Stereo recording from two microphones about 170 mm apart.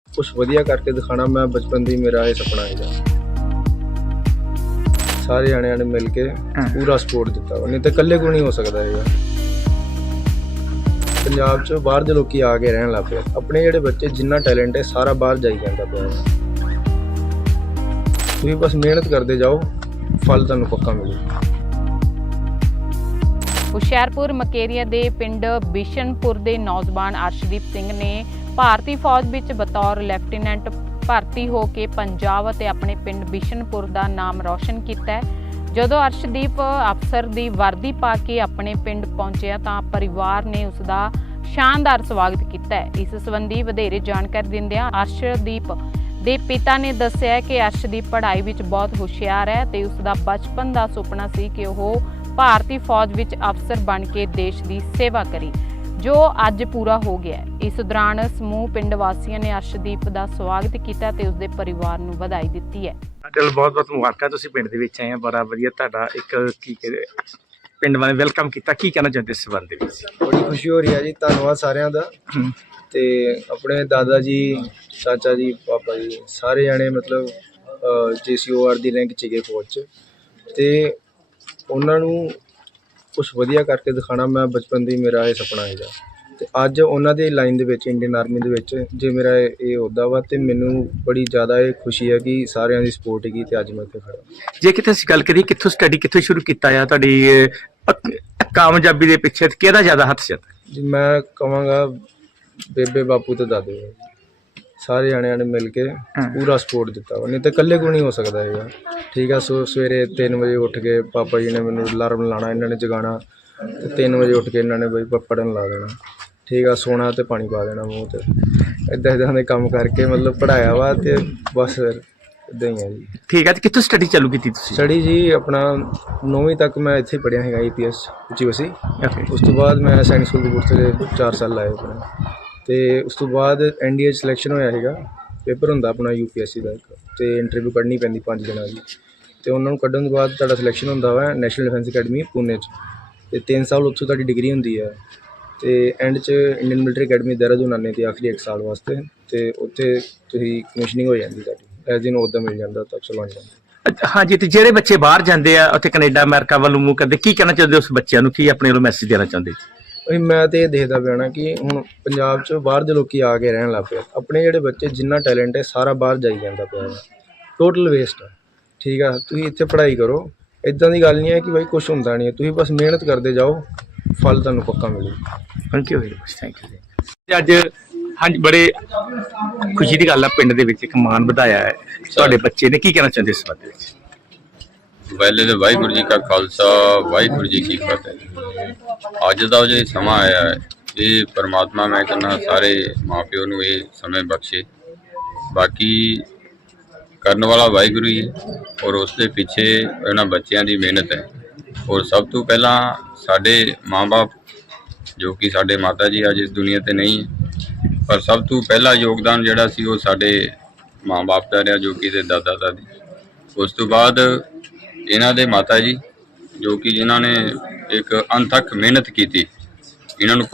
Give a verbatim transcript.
ਕੁਛ ਵਧੀਆ ਕਰਕੇ ਦਿਖਾਣਾ। ਮੈਂ ਬਚਪਨ ਦੀ ਮੇਰਾ ਇਹ ਸੁਪਨਾ ਹੈਗਾ। ਸਾਰੇ ਜਾਣਿਆਂ ਨੇ ਮਿਲ ਕੇ ਪੂਰਾ ਸਪੋਰਟ ਦਿੱਤਾ, ਨਹੀਂ ਤਾਂ ਇਕੱਲੇ ਕੋਲ ਨਹੀਂ ਹੋ ਸਕਦਾ ਹੈਗਾ। ਪੰਜਾਬ 'ਚ ਬਾਹਰ ਦੇ ਲੋਕੀ ਆ ਕੇ ਰਹਿਣ ਲੱਗ ਪਏ। ਆਪਣੇ ਜਿਹੜੇ ਬੱਚੇ ਜਿੰਨਾ ਟੈਲੈਂਟ ਹੈ ਸਾਰਾ ਬਾਹਰ ਜਾਈ ਜਾਂਦਾ ਪਿਆ। ਤੁਸੀਂ ਬਸ ਮਿਹਨਤ ਕਰਦੇ ਜਾਓ, ਫਲ ਤੁਹਾਨੂੰ ਪੱਕਾ ਮਿਲੂ। ਹੁਸ਼ਿਆਰਪੁਰ ਮਕੇਰੀਆ ਦੇ ਪਿੰਡ ਬਿਸ਼ਨਪੁਰ ਦੇ ਨੌਜਵਾਨ ਅਰਸ਼ਦੀਪ ਸਿੰਘ ਨੇ ਭਾਰਤੀ ਫੌਜ ਵਿੱਚ ਬਤੌਰ ਲੈਫਟੀਨੈਂਟ ਭਰਤੀ ਹੋ ਕੇ ਪੰਜਾਬ ਅਤੇ ਆਪਣੇ ਪਿੰਡ ਬਿਸ਼ਨਪੁਰ ਦਾ ਨਾਮ ਰੌਸ਼ਨ ਕੀਤਾ ਹੈ। ਜਦੋਂ ਅਰਸ਼ਦੀਪ ਅਫਸਰ ਦੀ ਵਰਦੀ ਪਾ ਕੇ ਆਪਣੇ ਪਿੰਡ ਪਹੁੰਚਿਆ ਤਾਂ ਪਰਿਵਾਰ ਨੇ ਉਸ ਦਾ ਸ਼ਾਨਦਾਰ ਸਵਾਗਤ ਕੀਤਾ ਹੈ। ਇਸ ਸੰਬੰਧੀ ਵਧੇਰੇ ਜਾਣਕਾਰੀ ਦਿੰਦਿਆਂ ਅਰਸ਼ਦੀਪ ਦੇ ਪਿਤਾ ਨੇ ਦੱਸਿਆ ਕਿ ਅਰਸ਼ਦੀਪ ਪੜ੍ਹਾਈ ਵਿੱਚ ਬਹੁਤ ਹੁਸ਼ਿਆਰ ਹੈ ਤੇ ਉਸ ਦਾ ਬਚਪਨ ਦਾ ਸੁਪਨਾ ਸੀ ਕਿ ਉਹ ਭਾਰਤੀ ਫੌਜ ਵਿੱਚ ਅਫਸਰ ਬਣ ਕੇ ਦੇਸ਼ ਦੀ ਸੇਵਾ ਕਰੇ, ਜੋ ਅੱਜ ਪੂਰਾ ਹੋ ਗਿਆ। ਇਸ ਦੌਰਾਨ ਸਮੂਹ ਪਿੰਡ ਵਾਸੀਆਂ ਨੇ ਅਰਸ਼ਦੀਪ ਦਾ ਸਵਾਗਤ ਕੀਤਾ ਤੇ ਉਸਦੇ ਪਰਿਵਾਰ ਨੂੰ ਵਧਾਈ ਦਿੱਤੀ ਹੈ। ਚਲ ਬਹੁਤ ਬਹੁਤ ਮੁਬਾਰਕਾਂ, ਤੁਸੀਂ ਪਿੰਡ ਦੇ ਵਿੱਚ ਆਏ ਆ, ਬੜਾ ਵਧੀਆ ਤੁਹਾਡਾ ਇੱਕ ਕੀ ਕਹਿੰਦੇ ਪਿੰਡ ਵਾਲੇ ਵੈਲਕਮ ਕੀਤਾ। ਕੀ ਕਹਿਣਾ ਚਾਹੁੰਦੇ ਇਸ ਸੰਬੰਧ ਦੇ ਵਿੱਚ? ਬੜੀ ਖੁਸ਼ੀ ਹੋ ਰਹੀ ਹੈ ਜੀ, ਧੰਨਵਾਦ ਸਾਰਿਆਂ ਦਾ। ਤੇ ਆਪਣੇ ਦਾਦਾ ਜੀ, ਚਾਚਾ ਜੀ, ਪਾਪਾ ਜੀ ਸਾਰੇ ਜਾਣੇ ਮਤਲਬ ਜੇ ਸੀ ਓ ਆਰ ਦੀ ਰੈਂਕ 'ਚ ਗਏ ਫੌਜ 'ਚ, ਤੇ ਉਹਨਾਂ ਨੂੰ ਕੁਛ ਵਧੀਆ ਕਰਕੇ ਦਿਖਾਣਾ ਮੈਂ ਬਚਪਨ ਦੀ ਮੇਰਾ ਇਹ ਸੁਪਨਾ ਹੈਗਾ। ਤੇ ਅੱਜ ਉਹਨਾਂ ਦੀ ਲਾਈਨ ਦੇ ਵਿੱਚ ਇੰਡੀਅਨ ਆਰਮੀ ਦੇ ਵਿੱਚ ਜੇ ਮੇਰਾ ਇਹ ਅਹੁਦਾ ਵਾ, ਤੇ ਮੈਨੂੰ ਬੜੀ ਜ਼ਿਆਦਾ ਇਹ ਖੁਸ਼ੀ ਹੈ ਕਿ ਸਾਰਿਆਂ ਦੀ ਸਪੋਰਟ ਹੈਗੀ ਤੇ ਅੱਜ ਮੈਂ ਇੱਥੇ ਖੜਾ। ਜੇ ਕਿਤੇ ਅਸੀਂ ਗੱਲ ਕਰੀਏ ਕਿੱਥੋਂ ਸਟੱਡੀ ਕਿੱਥੋਂ ਸ਼ੁਰੂ ਕੀਤਾ ਆ ਤੁਹਾਡੀ ਕਾਮਯਾਬੀ ਦੇ ਪਿੱਛੇ, ਕਿਹਦਾ ਜ਼ਿਆਦਾ ਹੱਥ ਸੀ? ਜੀ ਮੈਂ ਕਹਾਂਗਾ ਬੇਬੇ ਬਾਪੂ ਤੇ ਦਾਦੇ, ਸਾਰੇ ਜਾਣਿਆਂ ਨੇ ਮਿਲ ਕੇ ਪੂਰਾ ਸਪੋਰਟ ਦਿੱਤਾ, ਨਹੀਂ ਤਾਂ ਇਕੱਲੇ ਕੋਲ ਨਹੀਂ ਹੋ ਸਕਦਾ ਹੈਗਾ। ਠੀਕ ਆ, ਸੋ ਸਵੇਰੇ ਤਿੰਨ ਵਜੇ ਉੱਠ ਕੇ ਪਾਪਾ ਜੀ ਨੇ ਮੈਨੂੰ ਅਲਾਰਮ ਲਾਉਣਾ, ਇਹਨਾਂ ਨੇ ਜਗਾਉਣਾ, ਤੇ ਤਿੰਨ ਵਜੇ ਉੱਠ ਕੇ ਇਹਨਾਂ ਨੇ ਬਈ ਪੜ੍ਹਨ ਲਾ ਦੇਣਾ। ਠੀਕ ਆ, ਸੋਣਾ ਤੇ ਪਾਣੀ ਪਾ ਦੇਣਾ ਮੂੰਹ ਤੇ, ਇੱਦਾਂ ਇੱਦਾਂ ਦੇ ਕੰਮ ਕਰਕੇ ਮਤਲਬ ਪੜ੍ਹਾਇਆ ਵਾ। ਤੇ ਬਸ ਫਿਰ ਇੱਦਾਂ ਹੀ ਆ ਜੀ। ਠੀਕ ਆ, ਤੇ ਕਿੱਥੋਂ ਸਟੱਡੀ ਚਾਲੂ ਕੀਤੀ ਤੁਸੀਂ? ਸਟੱਡੀ ਜੀ ਆਪਣਾ ਨੌਵੀਂ ਤੱਕ ਮੈਂ ਇੱਥੇ ਪੜ੍ਹਿਆ ਹੈਗਾ, ਈ ਪੀ ਐਸ ਉੱਚੀ ਬਸੀ। ਉਸ ਤੋਂ ਬਾਅਦ ਮੈਂ ਸੈਨਿਕ ਸਕੂਲ ਕਪੂਰਥਲੇ ਚਾਰ ਸਾਲ ਲਾਏ ਆਪਣੇ, ਤੇ ਉਸ ਤੋਂ ਬਾਅਦ ਐਨ ਡੀ ਏ ਸਿਲੈਕਸ਼ਨ ਹੋਇਆ ਸੀਗਾ। ਪੇਪਰ ਹੁੰਦਾ ਆਪਣਾ ਯੂ ਪੀ ਐਸ ਸੀ ਦਾ, ਅਤੇ ਇੰਟਰਵਿਊ ਕੱਢਣੀ ਪੈਂਦੀ ਪੰਜ ਦਿਨਾਂ ਦੀ, ਅਤੇ ਉਹਨਾਂ ਨੂੰ ਕੱਢਣ ਤੋਂ ਬਾਅਦ ਤੁਹਾਡਾ ਸਿਲੈਕਸ਼ਨ ਹੁੰਦਾ ਵਾ ਨੈਸ਼ਨਲ ਡਿਫੈਂਸ ਅਕੈਡਮੀ ਪੂਨੇ 'ਚ, ਅਤੇ ਤਿੰਨ ਸਾਲ ਉੱਥੋਂ ਤੁਹਾਡੀ ਡਿਗਰੀ ਹੁੰਦੀ ਹੈ। ਅਤੇ ਐਂਡ 'ਚ ਇੰਡੀਅਨ ਮਿਲਟਰੀ ਅਕੈਡਮੀ ਦੇਹਰਾਦੂਨ ਆਉਂਦੇ ਅਤੇ ਆਖਰੀ ਇੱਕ ਸਾਲ ਵਾਸਤੇ, ਅਤੇ ਉੱਥੇ ਤੁਸੀਂ ਕਮਿਸ਼ਨਿੰਗ ਹੋ ਜਾਂਦੀ ਤੁਹਾਡੀ, ਐਜ਼ ਇਨ ਉਹਦਾ ਮਿਲ ਜਾਂਦਾ ਤਾਂ ਚਲਾਉਣ ਜਾਂਦਾ। ਹਾਂਜੀ, ਅਤੇ ਜਿਹੜੇ ਬੱਚੇ ਬਾਹਰ ਜਾਂਦੇ ਆ ਉੱਥੇ ਕੈਨੇਡਾ ਅਮਰੀਕਾ ਵੱਲ ਮੂੰਹ ਕਰਦੇ, ਕੀ ਕਹਿਣਾ ਚਾਹੁੰਦੇ ਉਸ ਬੱਚਿਆਂ ਨੂੰ, ਕੀ ਆਪਣੇ ਵੱਲੋਂ ਮੈਸੇਜ ਦੇਣਾ ਚਾਹੁੰਦੇ? ਮੈਂ ਤਾਂ ਇਹ ਦੇਖਦਾ ਪਿਆ ਨਾ ਕਿ ਹੁਣ ਪੰਜਾਬ 'ਚ ਬਾਹਰ ਦੇ ਲੋਕੀ ਆ ਕੇ ਰਹਿਣ ਲੱਗ ਪਏ। ਆਪਣੇ ਜਿਹੜੇ ਬੱਚੇ ਜਿੰਨਾ ਟੈਲੈਂਟ ਹੈ ਸਾਰਾ ਬਾਹਰ ਜਾਈ ਜਾਂਦਾ ਪਿਆ, ਟੋਟਲ ਵੇਸਟ ਆ। ਠੀਕ ਆ, ਤੁਸੀਂ ਇੱਥੇ ਪੜ੍ਹਾਈ ਕਰੋ, ਇੱਦਾਂ ਦੀ ਗੱਲ ਨਹੀਂ ਹੈ ਕਿ ਬਾਈ ਕੁਛ ਹੁੰਦਾ ਨਹੀਂ ਹੈ, ਤੁਸੀਂ ਬਸ ਮਿਹਨਤ ਕਰਦੇ ਜਾਓ, ਫਲ ਤੁਹਾਨੂੰ ਪੱਕਾ ਮਿਲੂ। Thank you very much, thank you. ਅੱਜ ਹਾਂਜੀ, ਬੜੇ ਖੁਸ਼ੀ ਦੀ ਗੱਲ ਆ, ਪਿੰਡ ਦੇ ਵਿੱਚ ਇੱਕ ਮਾਣ ਵਧਾਇਆ ਹੈ ਤੁਹਾਡੇ ਬੱਚੇ ਨੇ, ਕੀ ਕਹਿਣਾ ਚਾਹੁੰਦੇ ਇਸ ਬਾਰੇ ਵਿੱਚ? ਪਹਿਲੇ ਤਾਂ ਵਾਹਿਗੁਰੂ ਜੀ ਕਾ ਖਾਲਸਾ, ਵਾਹਿਗੁਰੂ ਜੀ ਕੀ ਫਤਿਹ। ਅੱਜ ਦਾ ਜੋ ਸਮਾਂ ਆਇਆ ਹੈ, ਇਹ ਪਰਮਾਤਮਾ ਮੈਂ ਕਹਿੰਦਾ ਸਾਰੇ ਮਾਂ ਪਿਓ ਨੂੰ ਇਹ ਸਮੇਂ ਬਖਸ਼ੇ। ਬਾਕੀ ਕਰਨ ਵਾਲਾ ਵਾਹਿਗੁਰੂ ਹੀ ਹੈ, ਔਰ ਉਸ ਦੇ ਪਿੱਛੇ ਇਹਨਾਂ ਬੱਚਿਆਂ ਦੀ ਮਿਹਨਤ ਹੈ। ਔਰ ਸਭ ਤੋਂ ਪਹਿਲਾਂ ਸਾਡੇ ਮਾਂ ਬਾਪ, ਜੋ ਕਿ ਸਾਡੇ ਮਾਤਾ ਜੀ ਅੱਜ ਇਸ ਦੁਨੀਆ 'ਤੇ ਨਹੀਂ ਹੈ, ਪਰ ਸਭ ਤੋਂ ਪਹਿਲਾ ਯੋਗਦਾਨ ਜਿਹੜਾ ਸੀ ਉਹ ਸਾਡੇ ਮਾਂ ਬਾਪ ਦਾ ਰਿਹਾ, ਜੋ ਕਿ ਦੇ ਦਾਦਾ ਦਾਦੀ। ਉਸ ਤੋਂ ਬਾਅਦ ਇਹਨਾਂ ਦੇ ਮਾਤਾ ਜੀ, ਜੋ ਕਿ ਜਿਨ੍ਹਾਂ ਨੇ ਇੱਕ ਅਣਥੱਕ ਮਿਹਨਤ ਕੀਤੀ, ਇਹਨਾਂ ਨੂੰ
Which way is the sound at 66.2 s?
10° right (ahead or behind).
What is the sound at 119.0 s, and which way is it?
Speech, centre (ahead or behind).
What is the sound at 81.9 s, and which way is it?
Speech, 5° right (ahead or behind).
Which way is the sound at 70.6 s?
Centre (ahead or behind).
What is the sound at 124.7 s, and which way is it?
Speech, 5° left (ahead or behind).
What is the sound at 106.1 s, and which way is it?
Speech, 10° right (ahead or behind).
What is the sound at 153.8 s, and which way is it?
Speech, 10° right (ahead or behind).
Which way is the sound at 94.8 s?
10° right (ahead or behind).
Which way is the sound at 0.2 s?
Centre (ahead or behind).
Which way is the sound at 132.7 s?
Centre (ahead or behind).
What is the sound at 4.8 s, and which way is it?
Speech, centre (ahead or behind).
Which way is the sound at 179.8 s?
5° right (ahead or behind).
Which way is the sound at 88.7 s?
Centre (ahead or behind).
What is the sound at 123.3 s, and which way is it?
Speech, 15° right (ahead or behind).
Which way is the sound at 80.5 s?
5° right (ahead or behind).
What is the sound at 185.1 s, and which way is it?
Speech, 5° right (ahead or behind).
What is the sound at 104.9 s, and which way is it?
Speech, 5° left (ahead or behind).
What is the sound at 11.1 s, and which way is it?
Coin, centre (ahead or behind).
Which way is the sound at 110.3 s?
Centre (ahead or behind).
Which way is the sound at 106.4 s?
5° left (ahead or behind).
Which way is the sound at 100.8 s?
Centre (ahead or behind).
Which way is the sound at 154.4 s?
15° right (ahead or behind).